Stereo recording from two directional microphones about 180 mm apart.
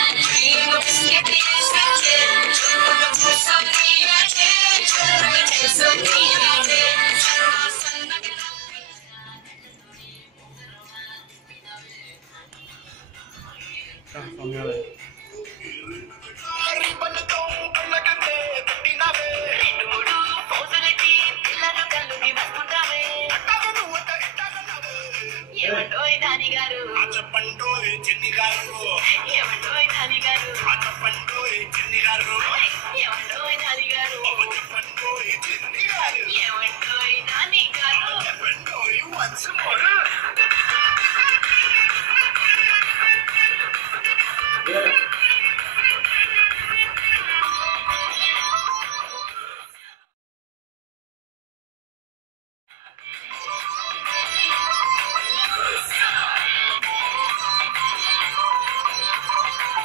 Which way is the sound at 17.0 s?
25° right (ahead or behind).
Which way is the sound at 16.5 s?
Centre (ahead or behind).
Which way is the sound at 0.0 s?
55° right (ahead or behind).